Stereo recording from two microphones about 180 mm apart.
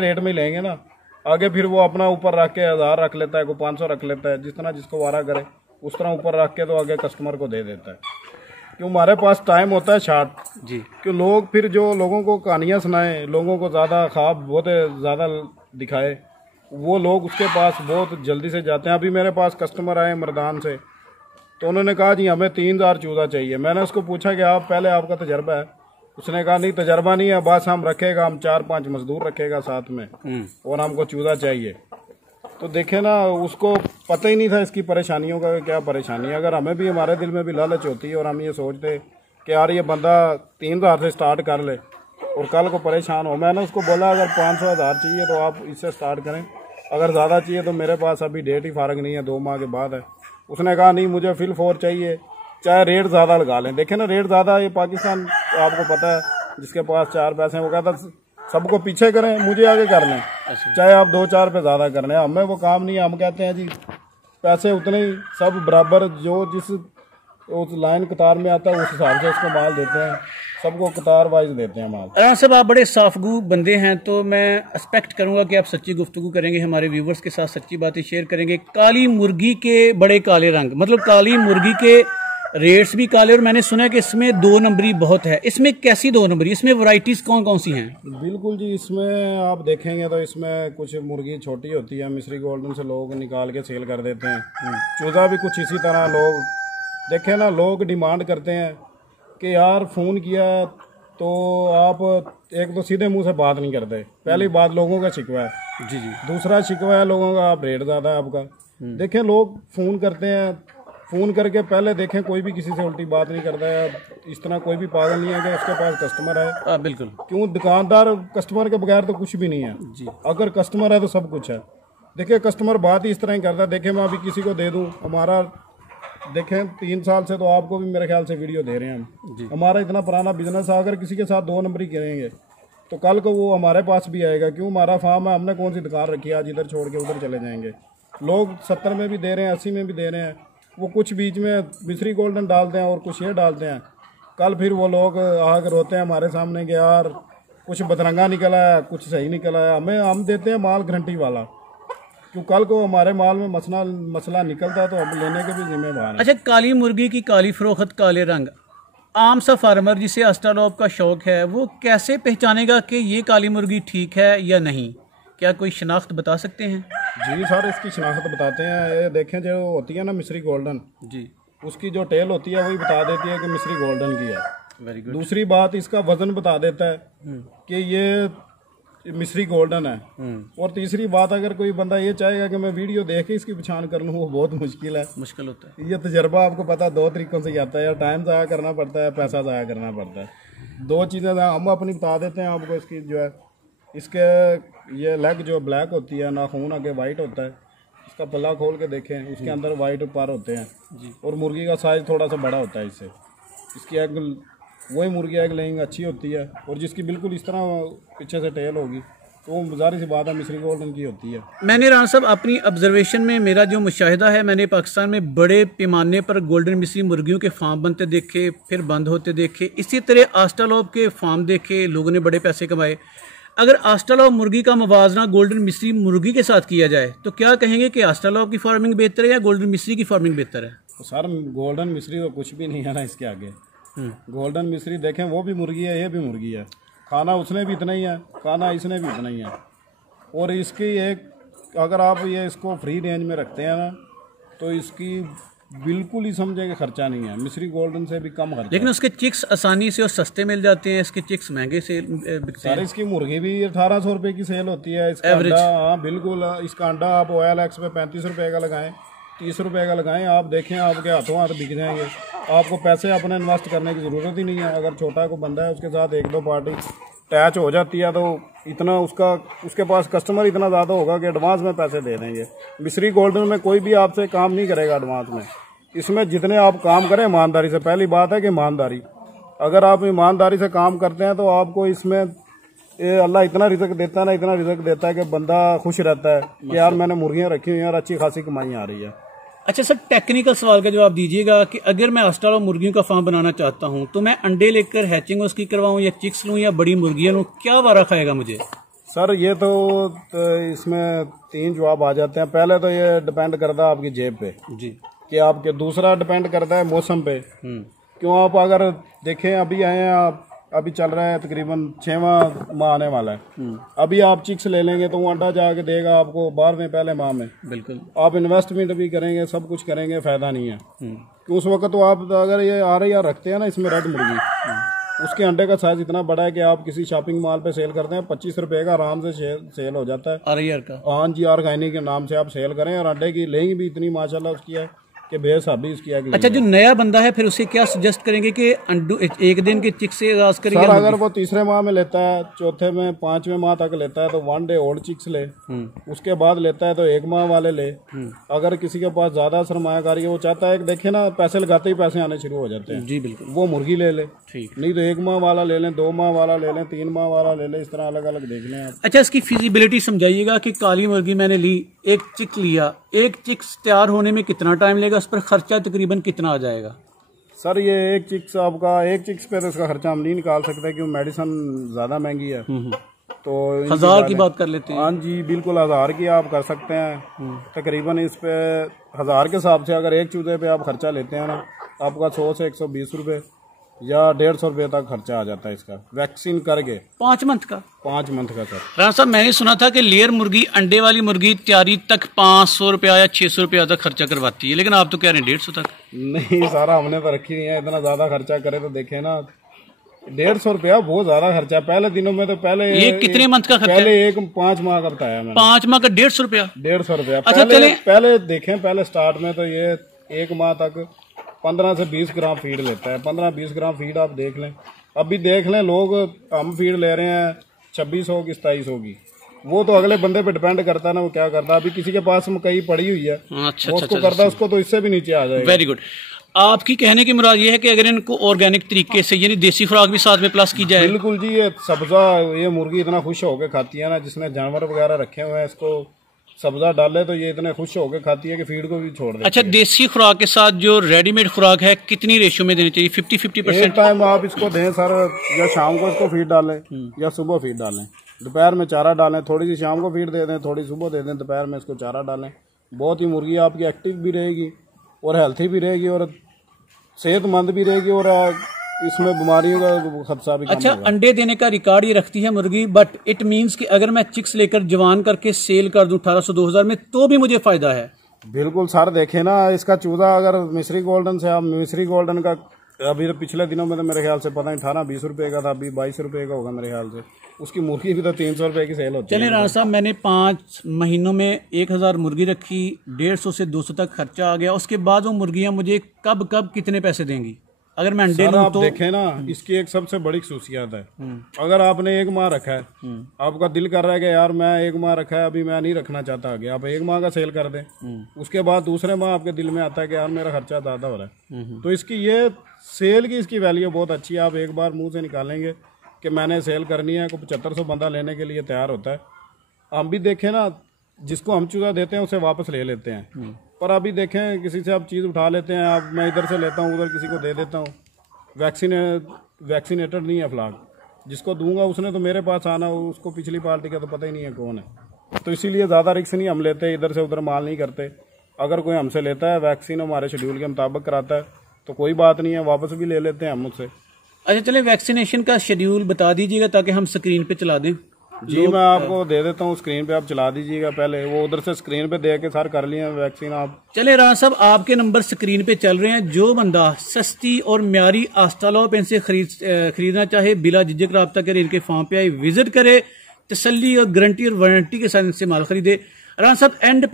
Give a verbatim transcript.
Rate में लेंगे ना, आगे फिर वो अपना ऊपर रख के हज़ार रख लेता है, कोई पाँच सौ रख लेता है, जिस तरह जिसको वारा करे उस तरह ऊपर रख के तो आगे कस्टमर को दे देता है। क्यों हमारे पास टाइम होता है शार्ट जी, क्यों लोग फिर जो लोगों को कहानियाँ सुनाएं, लोगों को ज़्यादा ख्वाब बहुत ज़्यादा दिखाए, वो लोग उसके पास बहुत जल्दी से जाते हैं। अभी मेरे पास कस्टमर आए मर्दान से, तो उन्होंने कहा जी हमें तीन हज़ार चूज़ा चाहिए। मैंने उसको पूछा कि आप पहले आपका तजर्बा है? उसने कहा नहीं तजर्बा नहीं है, बस हम रखेगा, हम चार पांच मजदूर रखेगा साथ में और हमको चूज़ा चाहिए। तो देखे ना, उसको पता ही नहीं था इसकी परेशानियों का क्या परेशानी है। अगर हमें भी हमारे दिल में भी लालच होती है और हम ये सोचते कि यार ये बंदा तीन हज़ार से स्टार्ट कर ले और कल को परेशान हो, मैंने उसको बोला अगर पाँच सौ हज़ार चाहिए तो आप इससे स्टार्ट करें, अगर ज़्यादा चाहिए तो मेरे पास अभी डेट ही फारग नहीं है, दो माह के बाद है। उसने कहा नहीं मुझे फिल फोर चाहिए, चाहे रेट ज़्यादा लगा लें। देखें ना रेट ज़्यादा, ये पाकिस्तान आपको पता है, जिसके पास चार पैसे हैं वो कहता सबको पीछे करें, मुझे आगे कर लें, चाहे आप दो चार पे ज़्यादा कर लें। हमें वो काम नहीं है, हम कहते हैं जी पैसे उतने ही सब बराबर, जो जिस उस लाइन कतार में आता है उस हिसाब से उसको माल देते हैं, सबको कतार वाइज देते हैं माल। राना साहब आप बड़े साफगू बंदे हैं, तो मैं एक्सपेक्ट करूंगा कि आप सच्ची गुफ्तगू करेंगे, हमारे व्यूवर्स के साथ सच्ची बातें शेयर करेंगे। काली मुर्गी के बड़े काले रंग, मतलब काली मुर्गी के रेट्स भी काले, और मैंने सुना है कि इसमें दो नंबरी बहुत है। इसमें कैसी दो नंबरी, इसमें वैरायटीज कौन कौन सी हैं? बिल्कुल जी, इसमें आप देखेंगे तो इसमें कुछ मुर्गी छोटी होती है, मिस्री गोल्डन से लोग निकाल के सेल कर देते हैं। चूज़ा भी कुछ इसी तरह लोग देखें ना, लोग डिमांड करते हैं कि यार फ़ोन किया तो आप एक तो सीधे मुंह से बात नहीं करते, पहली बात लोगों का शिकवा है जी जी, दूसरा शिकवा है लोगों का आप रेट ज़्यादा है आपका। देखें लोग फ़ोन करते हैं, फ़ोन करके पहले देखें कोई भी किसी से उल्टी बात नहीं करता है, इस तरह कोई भी पागल नहीं है कि उसके पास कस्टमर है। आ, बिल्कुल, क्यों दुकानदार कस्टमर के बगैर तो कुछ भी नहीं है जी, अगर कस्टमर है तो सब कुछ है। देखिए कस्टमर बात ही इस तरह ही करता है। देखें मैं अभी किसी को दे दूँ, हमारा देखें तीन साल से तो आपको भी मेरे ख्याल से वीडियो दे रहे हैं हम जी, हमारा इतना पुराना बिजनेस है, अगर किसी के साथ दो नंबरी करेंगे तो कल को वो हमारे पास भी आएगा। क्यों हमारा फार्म है, हमने कौन सी दुकान रखी है आज इधर छोड़ के उधर चले जाएंगे। लोग सत्तर में भी दे रहे हैं, अस्सी में भी दे रहे हैं, वो कुछ बीच में मिस्री गोल्डन डालते हैं और कुछ ये डालते हैं, कल फिर वो लोग आकर रोते हैं हमारे सामने कि यार कुछ बदरंगा निकला है, कुछ सही निकला है। हमें हम देते हैं माल गारंटी वाला, क्यों कल को हमारे माल में मसला मसला निकलता है तो हम लेने के भी जिम्मेदार हैं। अच्छा, काली मुर्गी की काली फरोख्त काले रंग, आम सा फार्मर जिसे अस्टालॉप का शौक है वो कैसे पहचानेगा कि ये काली मुर्गी ठीक है या नहीं? क्या कोई शनाख्त बता सकते हैं? जी सर, इसकी शनाख्त बताते हैं। ये देखें जो होती है ना मिस्री गोल्डन जी, उसकी जो टेल होती है वही बता देती है कि मिस्री गोल्डन की है। Very good. दूसरी बात, इसका वजन बता देता है कि ये मिस्री गोल्डन है। और तीसरी बात, अगर कोई बंदा ये चाहेगा कि मैं वीडियो देख के इसकी पहचान कर लूँ, वो बहुत मुश्किल है, मुश्किल होता है। ये तजर्बा आपको पता दो तरीकों से आता है, या टाइम ज़ाया करना पड़ता है, पैसा ज़ाया करना पड़ता है, दो चीज़ें हम अपनी बता देते हैं आपको। इसकी जो है इसके ये लेग जो ब्लैक होती है, नाखून आगे वाइट होता है, इसका पल्ला खोल के देखें उसके अंदर वाइट पर होते हैं जी, और मुर्गी का साइज़ थोड़ा सा बड़ा होता है इससे। इसकी एग वही मुर्गी एग लेंग अच्छी होती है, और जिसकी बिल्कुल इस तरह पीछे से टेल होगी तो वो ज़ाहिर सी बात है मिस्री गोल्डन की होती है। मैंने राना साहब अपनी ऑब्जर्वेशन में, मेरा जो मुशाहिदा है, मैंने पाकिस्तान में बड़े पैमाने पर गोल्डन मिस्री मुर्गियों के फार्म बनते देखे, फिर बंद होते देखे, इसी तरह अस्टालॉप के फार्म देखे, लोगों ने बड़े पैसे कमाए। अगर अस्टालॉप मुर्गी का मुवाजना गोल्डन मिस्री मुर्गी के साथ किया जाए तो क्या कहेंगे कि अस्टालॉप की फार्मिंग बेहतर है या गोल्डन मिस्री की फार्मिंग बेहतर है? तो सर गोल्डन मिस्री तो कुछ भी नहीं है ना इसके आगे। गोल्डन मिस्री देखें वो भी मुर्गी है, ये भी मुर्गी है, खाना उसने भी इतना ही है, खाना इसने भी इतना ही है। और इसकी एक अगर आप ये इसको फ्री रेंज में रखते हैं ना तो इसकी बिल्कुल ही समझे कि खर्चा नहीं है, मिस्री गोल्डन से भी कम खर्चा। लेकिन उसके चिक्स आसानी से और सस्ते मिल जाते हैं, इसके चिक्स महंगे से बिकते हैं। इसकी मुर्गी भी अठारह सौ रुपये की सेल होती है, इसका अंडा, हाँ बिल्कुल, इसका अंडा आप ओ एल एक्स पे पैंतीस रुपये का लगाएं, तीस रुपये का लगाएं, आप देखें आपके हाथों हाथ बिक जाएंगे। आपको पैसे अपने इन्वेस्ट करने की ज़रूरत ही नहीं है। अगर छोटा को बंदा है उसके साथ एक दो पार्टी अटैच हो जाती है तो इतना उसका उसके पास कस्टमर इतना ज़्यादा होगा कि एडवांस में पैसे दे देंगे। मिस्री गोल्डन में कोई भी आपसे काम नहीं करेगा एडवांस में, इसमें जितने आप काम करें ईमानदारी से, पहली बात है कि ईमानदारी, अगर आप ईमानदारी से काम करते हैं तो आपको इसमें ये अल्लाह इतना रिज़्क देता है ना, इतना रिज़्क देता है कि बंदा खुश रहता है कि यार मैंने मुर्गियां रखी हुई हैं और अच्छी खासी कमाई आ रही है। अच्छा सर, टेक्निकल सवाल का जवाब दीजिएगा कि अगर मैं हॉस्टल और मुर्गियों का फार्म बनाना चाहता हूं तो मैं अंडे लेकर हैचिंग उसकी करवाऊं या चिक्स लूं या बड़ी मुर्गियां लूं, क्या वारा खाएगा मुझे? सर ये तो, तो इसमें तीन जवाब आ जाते हैं। पहले तो ये डिपेंड करता है आपकी जेब पे जी, कि आपके दूसरा डिपेंड करता है मौसम पे। क्यों आप अगर देखें अभी आए हैं आप, अभी चल रहा है तकरीबन छठवां माह आने वाला है, अभी आप चिक्स ले लेंगे तो वो अंडा जाके देगा आपको बारहवें पहले माह में। बिल्कुल आप इन्वेस्टमेंट भी करेंगे, सब कुछ करेंगे, फायदा नहीं है। तो उस वक्त तो आप अगर ये आ रही रखते हैं ना इसमें रेड मुर्गी, उसके अंडे का साइज इतना बड़ा है कि आप किसी शॉपिंग मॉल पे सेल करते हैं पच्चीस रुपए का आराम से सेल हो जाता है। आर का हाँ जी, ऑर्गेनिक के नाम से आप सेल करें और अंडे की लेंगी भी इतनी माशाल्लाह उसकी है कि बेहसाबी इसकी है। अच्छा, जो नया बंदा है फिर उसे क्या सजेस्ट करेंगे कि अंडू एक दिन के चिक से आगाज करें? सर अगर वो तीसरे माह में लेता है, चौथे में पांचवें माह तक लेता है तो वन डे ओल्ड चिक्स ले, उसके बाद लेता है तो एक माह वाले ले। अगर किसी के पास ज्यादा सरमायाकारी है, वो चाहता है कि देखे ना पैसे लगाते ही पैसे आने शुरू हो जाते हैं जी, बिल्कुल, वो मुर्गी ले ले, ठीक, नहीं तो एक माह वाला ले लें, दो माह वाला ले लें, तीन माह वाला ले लें, इस तरह अलग अलग देख लें आप। अच्छा, इसकी फिजिबिलिटी समझाइएगा कि काली मुर्गी मैंने ली, एक चिक लिया, एक चिक्स तैयार होने में कितना टाइम लेगा, उस पर खर्चा तकरीबन कितना आ जाएगा? सर ये एक चिक्स आपका, एक चिक्स पे तो इसका खर्चा हम नहीं निकाल सकते क्योंकि मेडिसिन ज्यादा महंगी है। तो हजार की बात कर लेते हैं। हाँ जी बिल्कुल, हजार की आप कर सकते हैं। तकरीबन इस पे हजार के हिसाब से अगर एक चूजे पे आप खर्चा लेते हैं ना, आपका सौ से एक सौ बीस रुपए या डेढ़ सौ रुपए तक खर्चा आ जाता है इसका, वैक्सीन करके। पाँच मंथ का? पाँच मंथ का सर। राणा साहब मैंने सुना था कि लेयर मुर्गी, अंडे वाली मुर्गी तैयारी तक पाँच सौ रुपया या छह सौ रुपया तक खर्चा करवाती है, लेकिन आप तो कह रहे हैं डेढ़ सौ तक। नहीं सारा हमने तो रखी नहीं है, इतना ज्यादा खर्चा करे तो देखे ना, डेढ़ सौ रुपया बहुत ज्यादा खर्चा है। पहले दिनों में तो पहले ये कितने मंथ का खर्चा? पहले एक पाँच माह का बताया मैंने। पाँच माह का डेढ़ सौ रुपया? डेढ़ सौ रुपया। अच्छा चले पहले देखें, पहले स्टार्ट में तो ये एक माह तक पंद्रह से बीस ग्राम फीड लेता है। पंद्रह बीस ग्राम फीड आप देख लें, अभी देख लें लोग हम फीड ले रहे हैं छब्बीस सौ की, सताईस सौ की, वो तो अगले बंदे पे डिपेंड करता है ना वो क्या करता है। अभी किसी के पास मकई पड़ी हुई है, अच्छा, वो उसको अच्छा, करता है, उसको तो इससे भी नीचे आ जाएगा। Very good. आपकी कहने की मुराद ये है कि अगर इनको ऑर्गेनिक तरीके से यानी देसी खुराक भी साथ में प्लस की जाए? बिल्कुल जी, ये सब्जा, ये मुर्गी इतना खुश होकर खाती है ना, जिसने जानवर वगैरह रखे हुए हैं इसको सब्जा डाले तो ये इतने खुश होकर खाती है कि फीड को भी छोड़ दे। अच्छा, देसी खुराक के साथ जो रेडीमेड खुराक है कितनी रेशियो में देनी चाहिए? Fifty fifty percent? एक टाइम आप इसको दें सर, या शाम को इसको फीड डालें या सुबह फीड डालें, दोपहर में चारा डालें, थोड़ी सी शाम को फीड दे दें, थोड़ी सुबह दे दें, दोपहर में इसको चारा डालें। बहुत ही मुर्गी आपकी एक्टिव भी रहेगी और हेल्थी भी रहेगी और सेहतमंद भी रहेगी और इसमें बीमारियों का खदशा भी। अच्छा, अंडे देने का रिकॉर्ड ये रखती है मुर्गी, बट इट मींस कि अगर मैं चिक्स लेकर जवान करके सेल कर दूं अठारह सौ दो हजार में तो भी मुझे फायदा है? बिल्कुल सर, देखे ना इसका चूजा अगर मिस्री गोल्डन से, आप मिस्री गोल्डन का अभी तो पिछले दिनों में तो मेरे ख्याल से पता नहीं अठारह बीस रुपए का था, अभी बाईस रुपए का होगा मेरे ख्याल से। उसकी मुर्गी भी तो तीन सौ रुपए की सेल होती है। चलिए राणा साहब, मैंने पाँच महीनों में एक हजार मुर्गी रखी, डेढ़ सौ से दो सौ तक खर्चा आ गया, उसके बाद वो मुर्गियां मुझे कब कब कितने पैसे देंगी अगर मैं अंडे लूं तो? देखें ना, इसकी एक सबसे बड़ी खसूसियत है, अगर आपने एक माह रखा है, आपका दिल कर रहा है कि यार मैं एक माह रखा है, अभी मैं नहीं रखना चाहता आगे, आप एक माह का सेल कर दें, उसके बाद दूसरे माह आपके दिल में आता है कि यार मेरा खर्चा ज्यादा हो रहा है, तो इसकी ये सेल की इसकी वैल्यू बहुत अच्छी है। आप एक बार मुंह से निकालेंगे कि मैंने सेल करनी है, को पचहत्तर सौ बंदा लेने के लिए तैयार होता है। हम भी देखें ना, जिसको हम चूजा देते हैं उसे वापस ले लेते हैं, पर अभी देखें किसी से आप चीज़ उठा लेते हैं, आप मैं इधर से लेता हूँ उधर किसी को दे देता हूँ, वैक्सीने वैक्सीनेटेड नहीं है फ्लाग, जिसको दूंगा उसने तो मेरे पास आना, उसको पिछली पार्टी का तो पता ही नहीं है कौन है, तो इसीलिए ज़्यादा रिस्क नहीं हम लेते, इधर से उधर माल नहीं करते। अगर कोई हमसे लेता है, वैक्सीन हमारे शेड्यूल के मुताबिक कराता है तो कोई बात नहीं है, वापस भी ले लेते हैं हम मुझसे। अच्छा चले, वैक्सीनेशन का शेड्यूल बता दीजिएगा ताकि हम स्क्रीन पे चला दें। जी मैं आपको दे देता हूँ, स्क्रीन पे आप चला दीजिएगा, पहले वो उधर से स्क्रीन पे दे के सर कर लिए वैक्सीन आप। चले राणा साहब, आपके नंबर स्क्रीन पे चल रहे हैं, जो बंदा सस्ती और म्यारी आस्टालॉ पेन से खरीद खरीदना चाहे बिला झिझक रब्ता करे, इनके फार्म पे आए, विजिट करे, तसल्ली और गारंटी और वारंटी के साथ इनसे माल खरीदे। राणा साहब एंड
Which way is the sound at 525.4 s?
20° right (ahead or behind).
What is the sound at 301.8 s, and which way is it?
Speech, 20° right (ahead or behind).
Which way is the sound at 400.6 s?
50° right (ahead or behind).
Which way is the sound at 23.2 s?
25° right (ahead or behind).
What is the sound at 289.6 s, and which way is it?
A man's voice, 45° right (ahead or behind).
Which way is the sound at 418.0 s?
45° right (ahead or behind).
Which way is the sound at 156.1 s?
90° right.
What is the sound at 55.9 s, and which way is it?
A man's voice, 10° right (ahead or behind).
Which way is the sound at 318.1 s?
25° right (ahead or behind).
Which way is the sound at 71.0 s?
30° right (ahead or behind).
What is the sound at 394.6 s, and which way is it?
A man's voice, 35° right (ahead or behind).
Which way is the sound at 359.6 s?
35° right (ahead or behind).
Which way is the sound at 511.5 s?
75° right (ahead or behind).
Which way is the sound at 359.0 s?
60° right (ahead or behind).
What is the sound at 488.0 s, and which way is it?
A man's voice, 35° right (ahead or behind).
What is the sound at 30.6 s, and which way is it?
Speech, 25° right (ahead or behind).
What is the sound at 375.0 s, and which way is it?
A man's voice, 10° right (ahead or behind).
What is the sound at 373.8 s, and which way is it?
Speech, 30° right (ahead or behind).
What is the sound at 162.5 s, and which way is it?
Speech, 90° right.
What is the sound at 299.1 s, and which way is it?
A man's voice, 15° right (ahead or behind).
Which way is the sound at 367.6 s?
15° right (ahead or behind).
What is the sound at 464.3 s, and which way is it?
Speech, 30° right (ahead or behind).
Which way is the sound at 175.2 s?
30° right (ahead or behind).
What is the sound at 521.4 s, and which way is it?
Speech, 90° right.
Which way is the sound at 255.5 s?
35° right (ahead or behind).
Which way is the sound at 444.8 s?
15° right (ahead or behind).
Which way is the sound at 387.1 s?
30° right (ahead or behind).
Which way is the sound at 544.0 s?
50° right (ahead or behind).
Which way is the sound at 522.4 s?
70° right (ahead or behind).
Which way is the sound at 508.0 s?
80° right.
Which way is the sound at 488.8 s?
75° right (ahead or behind).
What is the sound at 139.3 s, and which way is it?
Speech, 25° right (ahead or behind).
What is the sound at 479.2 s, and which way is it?
Speech, 45° right (ahead or behind).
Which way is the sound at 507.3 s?
55° right (ahead or behind).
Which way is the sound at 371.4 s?
15° right (ahead or behind).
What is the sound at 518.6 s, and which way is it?
A man's voice, 80° right.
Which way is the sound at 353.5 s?
30° right (ahead or behind).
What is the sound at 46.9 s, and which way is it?
A man's voice, 10° right (ahead or behind).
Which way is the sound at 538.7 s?
Centre (ahead or behind).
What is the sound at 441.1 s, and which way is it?
Speech, 35° right (ahead or behind).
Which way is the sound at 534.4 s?
45° right (ahead or behind).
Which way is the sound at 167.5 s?
25° right (ahead or behind).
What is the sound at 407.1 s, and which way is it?
Speech, 30° right (ahead or behind).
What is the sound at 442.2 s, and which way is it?
Speech, 45° right (ahead or behind).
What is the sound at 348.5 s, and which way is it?
A man's voice, 30° right (ahead or behind).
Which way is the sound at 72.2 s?
55° right (ahead or behind).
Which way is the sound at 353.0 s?
50° right (ahead or behind).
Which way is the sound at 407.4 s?
40° right (ahead or behind).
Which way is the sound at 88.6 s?
30° right (ahead or behind).